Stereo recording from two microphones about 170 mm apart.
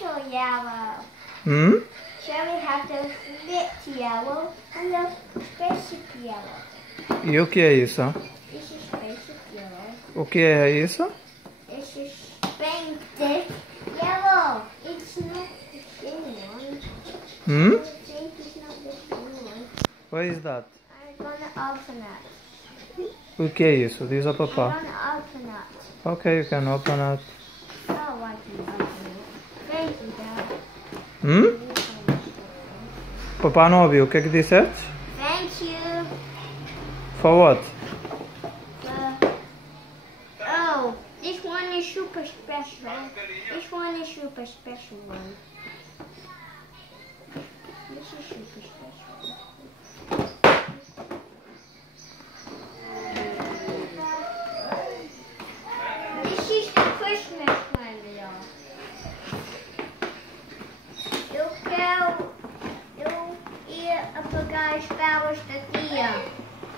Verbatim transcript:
So yellow. Hmm? Shall we have to split yellow and the spaceship yellow? E o que é isso? Isso é spaceship yellow. O que é isso? Isso é spaceship yellow. It's not the thin one. Hmm? I think it's not the thin one. What is that? I'm gonna open it. O que é isso? Diz ao papá. I'm gonna open it. Okay, you can open it. Oh, I can open it. Thank you, Dad. Hmm? Papá não ouviu. O que é que disseste? Thank you. For what? Uh, oh, this one is super special. This one is super special one. This is super special. This is the Christmas one, y'all. Eu quero, eu ia apagar as velas da tia.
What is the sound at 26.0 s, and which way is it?
Speech, 10° left (ahead or behind).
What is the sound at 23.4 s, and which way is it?
Speech, 10° left (ahead or behind).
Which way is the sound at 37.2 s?
15° left (ahead or behind).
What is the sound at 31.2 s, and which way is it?
Speech, 20° left (ahead or behind).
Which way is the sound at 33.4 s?
15° left (ahead or behind).